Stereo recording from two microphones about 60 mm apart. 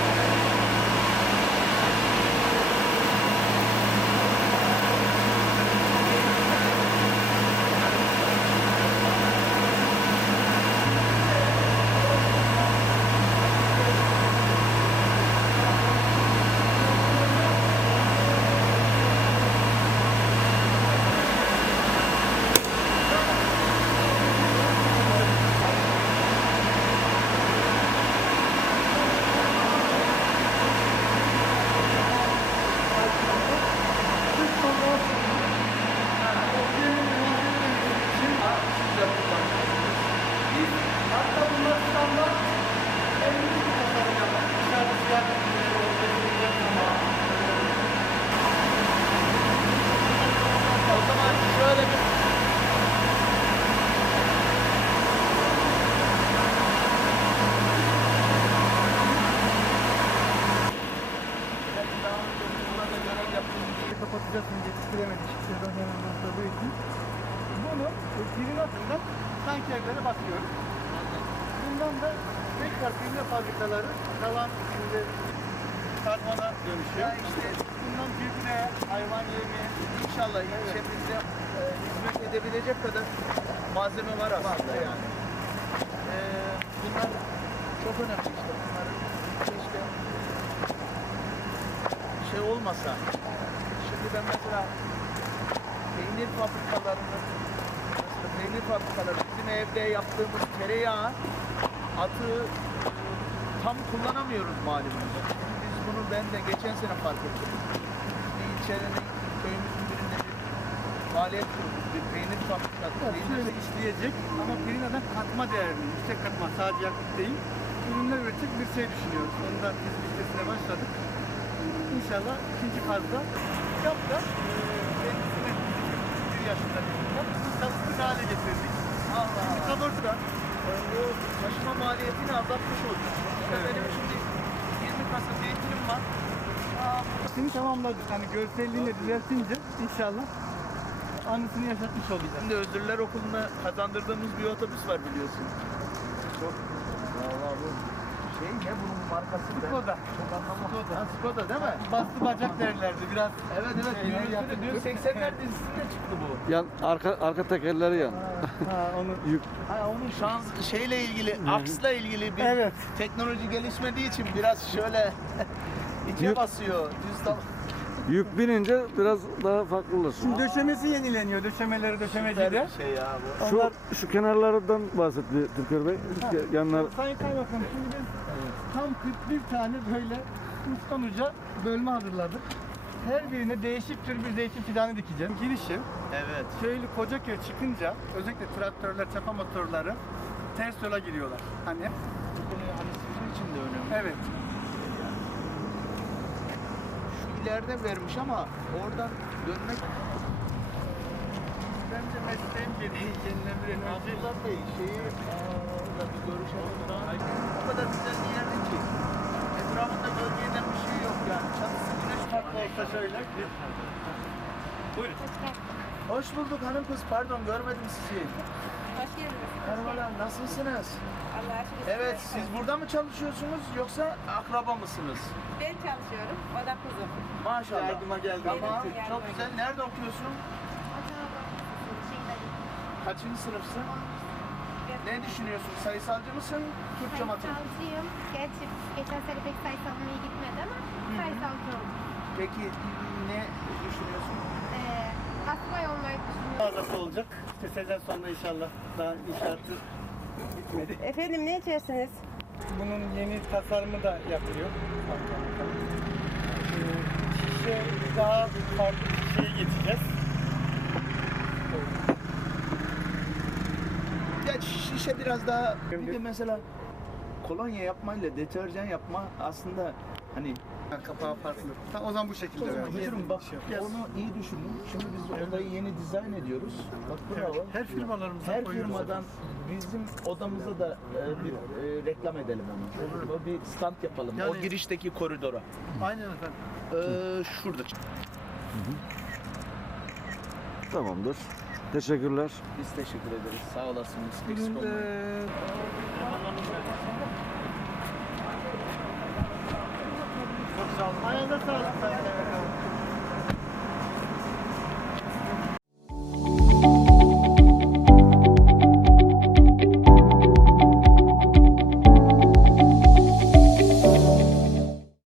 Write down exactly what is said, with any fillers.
Kapatacaksın, yetiştiremedik. Şuradan hemen başladığı için. Bunu pirin altından tankerlere basıyoruz. Bundan da tekrar pirinle fabrikaları kalan şimdi karmana dönüşüyor. Yani işte bundan gübre, hayvan yemi, inşallah ilçemizde e, hizmet edebilecek kadar malzeme var aslında yani. E, bunlar çok önemli işte. Bunların keşke şey olmasa. Şimdi ben mesela peynir fabrikalarının mesela peynir fabrikaları bizim evde yaptığımız tereyağı atığı tam kullanamıyoruz malumunuz. Biz bunu ben de geçen sene fark ettim. Bir ilçenin köyümüzün birinde bir faaliyet kurduk. Bir peynir fabrikası. Evet, şöyle işleyecek ama peyninden katma değerli, yüksek katma, sadece yakıt değil, ürünler üretecek bir şey düşünüyoruz. Ondan biz listesine başladık. İnşallah ikinci fazda yap da kendisine bir yaşında çalıştık hale getirdik. Allah Allah. Kaborda o taşıma maliyetini azaltmış olduk. Evet. Benim şimdi yirmi kasa zeytinim var. Seni tamamladık. Hani görselliğini düzeltince inşallah anısını yaşatmış olacağız. Şimdi Özürler Okulu'na kazandırdığımız bir otobüs var biliyorsun. Çok vallahi bu şey ne bunun markası? Skoda. Çok anlamlı. Skoda. Ha, Skoda değil mi? Bastı bacak derlerdi biraz. Evet evet. Şey, dün seksenler dizisinde çıktı bu. Yan arka arka tekerleri yan. Ha, ha onu. Yük. Ha onun şans şeyle ilgili, aksla ilgili bir evet. Teknoloji gelişmediği için biraz şöyle İçe basıyor. Düz tam. Yük binince biraz daha farklı olur. Şimdi döşemesi yenileniyor. Döşemeleri döşemecide. Şey ya bu. Şu, Onlar... şu kenarlardan bahsetti Türker Bey. Ha, yanlar... Sayın Kaymakam, şimdi biz evet. tam kırk bir tane böyle uçtan uca bölme hazırladık. Her birine değişik tür bir zeytin fidanı dikeceğim. Girişim, evet. Köylü Kocaköy çıkınca özellikle traktörler, çapa motorları ters yola giriyorlar. Hani? Bu konu hani sizin için de önemli. Evet. Şu ileride vermiş ama oradan dönmek... Bence mesleğim gereği kendilerine Abdullah Bey şeyi da bir görüşelim. O kadar güzel bir yerde ki. Etrafında gölgeden bir şey yok yani. Çatısı güneş farklı olsa şöyle. Buyurun. Hoş bulduk hanım kız. Pardon görmedim sizi. Hoş geldiniz. Merhabalar, nasılsınız? Allah'a şükür. Evet, siz burada mı çalışıyorsunuz yoksa akraba mısınız? Ben çalışıyorum, o da kızım. Maşallah. Yardıma geldi ama çok güzel. Nerede okuyorsun? Kaçıncı sınıfsın? Ne düşünüyorsun? Sayısalcı mısın? Türkçe matematik? Sayısalcıyım. Gerçi geçen sene pek sayısalım iyi gitmedi ama sayısalcı oldum. Peki ne düşünüyorsun? Ee, asubay olmayı düşünüyorum. Fazlası olacak. İşte sezon sonunda inşallah. Daha inşaatı bitmedi. Efendim ne içersiniz? Bunun yeni tasarımı da yapılıyor. Ee, şişe daha farklı bir şeye geçeceğiz. Ya şişe biraz daha, bir de mesela kolonya yapmayla deterjan yapma aslında hani kapağı farklı. Ha, o zaman bu şekilde. Müdürüm bak onu iyi düşünün. Şimdi biz odayı yeni dizayn ediyoruz. Bak bravo. Her firmalarımıza Her firmadan bizim odamıza da e, bir e, reklam edelim onu. Olur. Bir stand yapalım. Yani, o girişteki koridora. Aynen efendim. Ee, şurada. Hı hı. Tamamdır. Teşekkürler. Biz teşekkür ederiz. Sağ olasınız. Eksik olmayın. Çok sağ olun. Ayağınıza sağlık.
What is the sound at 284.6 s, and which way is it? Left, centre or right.
Speech, centre.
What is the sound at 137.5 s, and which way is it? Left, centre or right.
Speech, right.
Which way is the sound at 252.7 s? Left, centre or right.
Right.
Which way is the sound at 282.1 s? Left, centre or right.
Centre.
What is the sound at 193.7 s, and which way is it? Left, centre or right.
Speech, left.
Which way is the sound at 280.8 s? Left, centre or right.
Centre.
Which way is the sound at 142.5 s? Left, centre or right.
Right.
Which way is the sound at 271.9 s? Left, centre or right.
Centre.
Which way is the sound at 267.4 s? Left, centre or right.
Centre.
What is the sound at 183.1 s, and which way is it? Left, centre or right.
Speech, centre.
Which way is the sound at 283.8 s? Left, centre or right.
Centre.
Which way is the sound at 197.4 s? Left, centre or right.
Centre.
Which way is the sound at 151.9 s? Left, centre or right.
Left.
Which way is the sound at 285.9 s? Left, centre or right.
Centre.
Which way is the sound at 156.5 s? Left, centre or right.
Centre.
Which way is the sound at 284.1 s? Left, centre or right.
Centre.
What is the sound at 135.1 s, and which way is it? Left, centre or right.
Vehicle, right.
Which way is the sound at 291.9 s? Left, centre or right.
Centre.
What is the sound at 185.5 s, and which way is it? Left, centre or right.
Speech, centre.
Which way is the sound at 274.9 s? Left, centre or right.
Centre.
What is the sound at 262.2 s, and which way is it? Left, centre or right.
Vehicle, right.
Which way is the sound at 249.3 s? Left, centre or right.
Left.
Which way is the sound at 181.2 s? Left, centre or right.
Left.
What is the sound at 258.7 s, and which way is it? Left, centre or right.
Vehicle, right.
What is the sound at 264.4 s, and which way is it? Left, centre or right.
Speech, centre.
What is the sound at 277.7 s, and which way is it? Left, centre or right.
Speech, centre.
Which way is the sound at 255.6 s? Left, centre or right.
Right.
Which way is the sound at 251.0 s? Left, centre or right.
Left.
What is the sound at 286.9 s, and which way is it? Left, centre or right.
Speech, centre.